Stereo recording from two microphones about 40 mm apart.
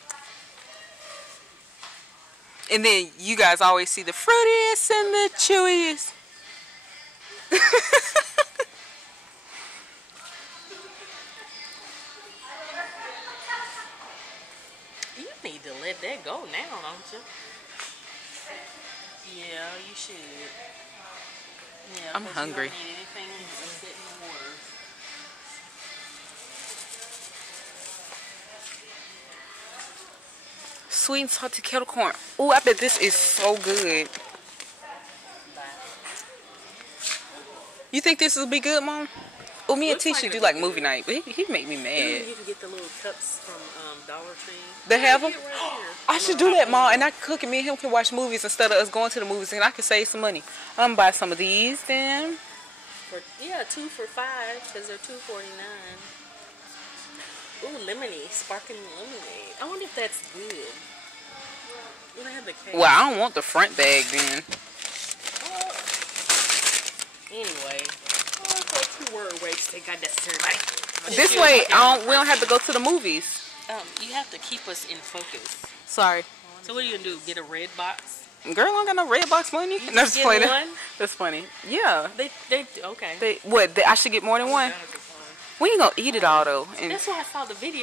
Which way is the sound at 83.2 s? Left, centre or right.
Right.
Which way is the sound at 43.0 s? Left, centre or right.
Left.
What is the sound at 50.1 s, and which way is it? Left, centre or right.
Speech, right.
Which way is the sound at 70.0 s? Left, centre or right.
Centre.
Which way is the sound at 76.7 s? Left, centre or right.
Left.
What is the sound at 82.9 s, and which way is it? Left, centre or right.
Speech, right.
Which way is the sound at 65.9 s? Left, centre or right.
Centre.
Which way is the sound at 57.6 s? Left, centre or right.
Left.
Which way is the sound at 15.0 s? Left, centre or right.
Centre.